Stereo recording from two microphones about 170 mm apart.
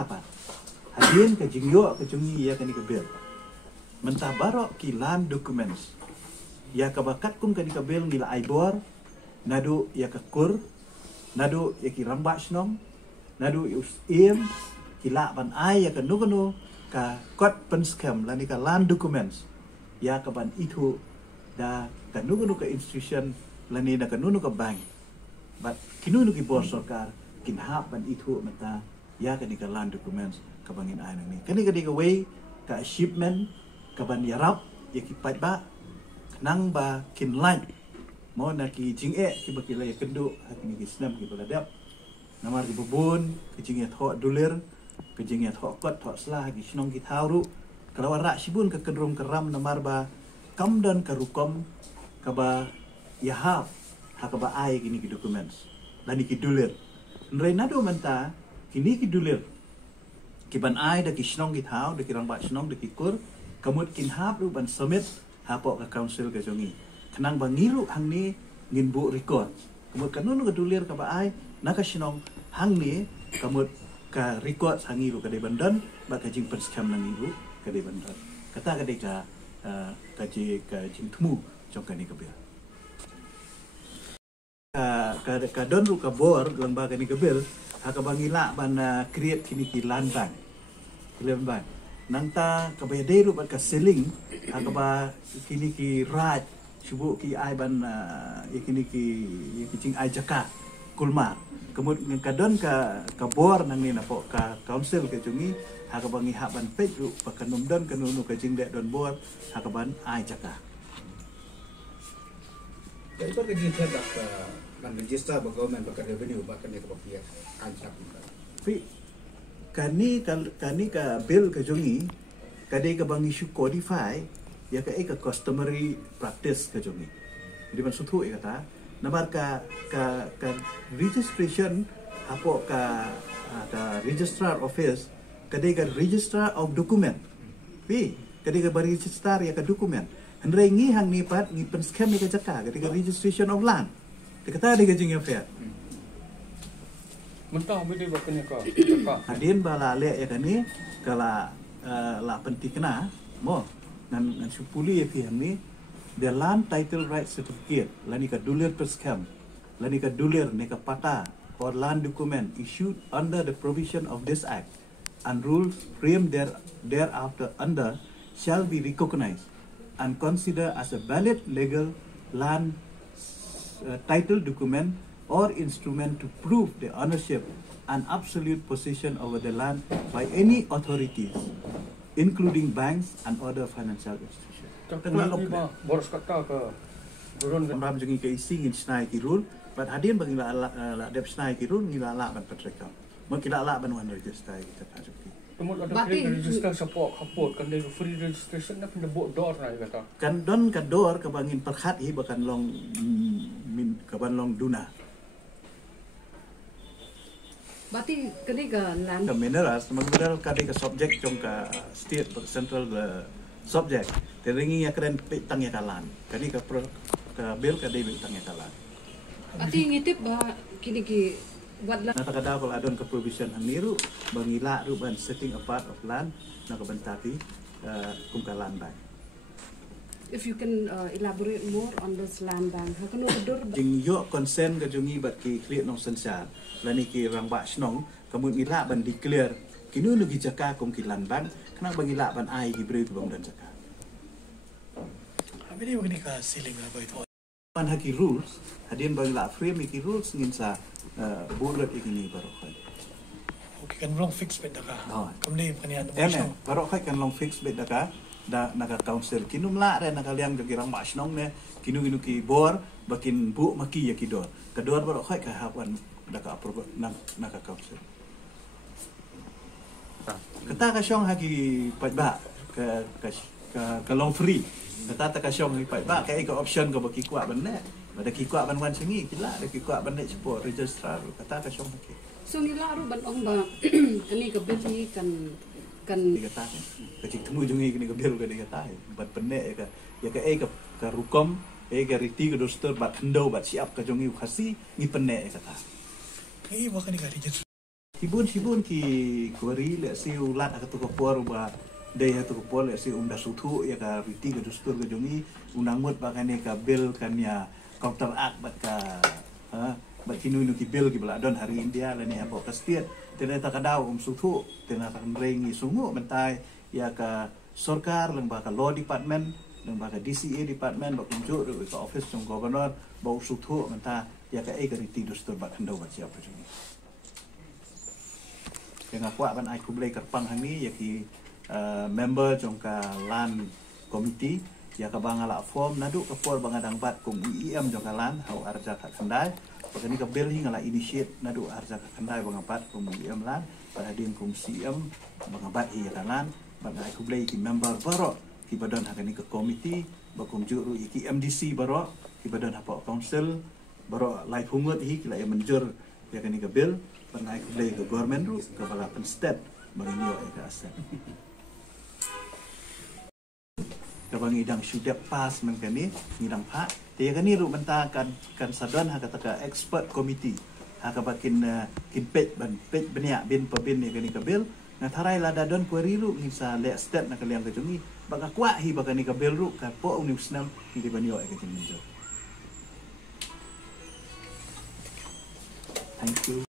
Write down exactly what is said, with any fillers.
apa hadin ke jingyo ke jungi ya kan ikabel mentabaro kilam documents ya kabakat kung kan ikabel ngila aibor nado ya kakur nado ya kirambach nong nado im kila ban ai ya kanu kanu ka kot penskam lani ka land documents ya kaban itu da kanu kanu ka institution lani na kanu ka bank but kinunu ki bor sarkar kinhap ban itu mata ya kan ka land documents kabangin ai nang ni kani kadi ka way ka shipment kaban yarap ya ki pat ba nang ba kinlan mo na ki jinge ki bakila ya kendu hakini ki snam ki baladap namar ki bubun ki jinge tho dolar ki jinge tho kot tho slah ki snong ki thauru kalawara sibun ka kendrum keram namar ba kamdan ka rukom ka ba yahap hakaba ai kini ki documents lani ki dolar nrenado manta kini ki dolar ki ban ai da ki snong ki thau da ki rang ba snong da ki kur kamut kin hap ru ban submit hapok ka council ka jongi kenang bangiru hang ni nginbu record kamut kanunu ka dolar ka ba ai naka snong hang ni kamut ka record hangiru ka de bandan ba ka jing penskam nangiru ka de bandan kata ka de ka ka ji ka jing temu jong ka ni ka bel ka ka don ru ka bor lang ba ka ni ka bel ha ka bangila ban create kini ki land bank land bank nangta ka bayade ru ba ka selling ha ka ba kini ki raj subu ki ai ban kini ki ki jing ai jaka kulmar kemud kadon ka ka bor nang ni na po ka council ke jungi ha ka bangi ha ban pej ru pa kanum don kanunu ka jing de don bor ha ka ban ai jaka dai ba ka jing ta ba ban register ba government ba ka revenue ba kan ya ka pia anjak pi kani kani ka bill ka jungi kadai ka bangi shu codify ya ka ek customary practice ka jungi di ban suthu e kata nabar ka ka ka registration apo ka ka registrar office kadai ka registrar of document pi kadai ka bari register ya ka document hendrai ngi hang ni pat ngi pen scam ni ka jaka kadai ka registration of land kata dia jing affair mentah mesti bukan ka hadin bala le ya kani kala la pentikna mo nan nan supuli ya pi ni the land title right certificate lani ka dolar per scam lani ka dolar ne ka pata or land document issued under the provision of this act and rules framed there thereafter under shall be recognized and considered as a valid legal land uh, title document or instrument to prove the ownership and absolute possession over the land by any authorities including banks and other financial institutions. Tengah lima boros kata ke turun ramam jengi ke isi ngin snai ki rule but hadin bagi la la dep snai ki rule ngila la ban patreka mungkin la ban wan register kita tajuki kemud ada free register support kapot kan dia free registration na pinda bo door na kata kan don ka door ka bangin perkhat hi bakan long min ka ban long duna Berarti ketika nan. Ke mineras, sebenarnya ketika subjek jongka state central subject, terengi ya keren tangnya kalan. Ketika pro ke bel ketika tangnya kalan. Berarti ngitip bah kini ki buat land. Nah takada kalau adon ke provision hamiru bangila ruban setting a part of land nak bentati kum kalan bank. If you can uh, elaborate more on this land bank, how can you do? Jing yo consent ke jungi bat ki create nong sensar, lani ki rang bak snong, kemun ila ban declare, kinu nugi jaka kum ki land bank, kena bangila ban ai ki beri bang dan jaka. Apa dia begini ka ceiling apa itu? Pan haki rules, hadin bangila frame ki rules ngin sa bullet ikini barokai. Okay, kan long fix bed daka. Kemudian kanian. Ene, barokai kan long fix bed daka. Da naga council kinu mla re naga liang jogi rang mas nong ne kinu kinu ki bor bakin bu maki ya ki dor kedor baro khai ka hawan naga approve nang naga council kata ka syong hagi pajba ka ka ka long free kata ta ka syong hagi pajba ka iko option ka baki kwa ban ne bada ki kwa ban wan singi kila da ki kwa ban ne support registrar kata ka syong hagi so ngila ru ban ong ba ani ka beti kan kan dikata kecik temu jungi kini kebiru ke dikata bat pendek ya ya ke eh ke ke rukom eh ke riti ke doster bat hendau bat siap ke jungi khasi ni pendek kata eh bahkan ni kali jadi sibun sibun ki kuari le si ulat ke tu kopor ba dei tu kopor le si unda sutu ya ke riti ke doster ke jungi undang mut bahkan ni ke bill kan ya counter act bat ka ha bat kinu nu ki bill ki beladon hari India la ni apa kastiat ternyata kadau um sutu ternyata rengi sungu mentai ya ka sorkar lembah ka law department lembah ka D C A department bak unjuk ke office ng governor bau sutu menta ya ka ai gariti dostor bat handau bat siap juni yang aku ban ai kublai kerpang hani ya ki member jong ka land committee ya ka bangala form nadu ka for bangadang bat kum I M jong ka land hau arja ka kendai Pakani ka bill hingala initiate nadu arja ka kendai bangapat kum I M lan pada din kum C M bangabat hi kalan bang ai kublai ki member baro ki badan hakani ka committee bakum juru ki M D C baro ki badan apa council baro live hungut hi ki la menjur ya kani ka bill bang ai kublai ka government ru ka bala pen state bang ini yo ka aset ka bang idang sudah pass man kani ngidang pak dia kan ni ru mentah kan kan sadon ha kata ka expert committee ha ka bakin uh, kin page ban page benia bin pabin ni kani ka bil na tharai la dadon query ru ni sa le step na kaliang ka jungi baka kwa hi baka ni ka bil ru ka po ni usnam ni di banyo ai ka jungi. Thank you.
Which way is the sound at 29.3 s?
5° right (ahead or behind).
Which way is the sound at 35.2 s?
Centre (ahead or behind).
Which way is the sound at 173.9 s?
15° right (ahead or behind).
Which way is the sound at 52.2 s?
10° right (ahead or behind).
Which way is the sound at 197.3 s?
55° right (ahead or behind).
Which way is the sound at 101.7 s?
10° right (ahead or behind).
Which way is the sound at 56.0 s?
10° right (ahead or behind).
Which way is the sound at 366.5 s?
10° right (ahead or behind).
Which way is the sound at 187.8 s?
5° right (ahead or behind).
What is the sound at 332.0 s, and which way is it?
Speech, 5° right (ahead or behind).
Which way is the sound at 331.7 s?
15° right (ahead or behind).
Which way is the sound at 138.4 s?
5° right (ahead or behind).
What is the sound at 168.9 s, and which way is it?
Speech, 15° right (ahead or behind).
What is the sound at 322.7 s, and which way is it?
Speech, 15° right (ahead or behind).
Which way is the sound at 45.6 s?
5° right (ahead or behind).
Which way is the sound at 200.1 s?
5° right (ahead or behind).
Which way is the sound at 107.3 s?
10° right (ahead or behind).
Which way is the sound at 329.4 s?
5° right (ahead or behind).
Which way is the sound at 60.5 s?
5° right (ahead or behind).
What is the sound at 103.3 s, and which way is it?
Speech, 15° right (ahead or behind).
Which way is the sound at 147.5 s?
45° right (ahead or behind).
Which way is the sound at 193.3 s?
Centre (ahead or behind).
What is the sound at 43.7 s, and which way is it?
Speech, centre (ahead or behind).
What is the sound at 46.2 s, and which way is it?
Speech, 5° right (ahead or behind).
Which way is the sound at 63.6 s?
5° right (ahead or behind).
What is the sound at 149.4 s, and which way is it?
A man's voice, 5° right (ahead or behind).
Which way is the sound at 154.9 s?
25° right (ahead or behind).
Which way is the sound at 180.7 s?
5° right (ahead or behind).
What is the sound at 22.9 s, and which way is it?
Speech, 5° right (ahead or behind).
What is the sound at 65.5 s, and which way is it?
Speech, 5° right (ahead or behind).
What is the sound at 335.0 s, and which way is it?
Speech, 10° right (ahead or behind).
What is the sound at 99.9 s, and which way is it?
Speech, 10° right (ahead or behind).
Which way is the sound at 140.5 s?
15° right (ahead or behind).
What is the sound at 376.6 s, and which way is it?
Speech, 5° right (ahead or behind).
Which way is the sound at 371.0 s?
5° right (ahead or behind).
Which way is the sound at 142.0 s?
Centre (ahead or behind).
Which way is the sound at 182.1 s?
15° right (ahead or behind).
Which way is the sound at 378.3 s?
10° right (ahead or behind).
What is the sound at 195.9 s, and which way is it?
Speech, 70° right (ahead or behind).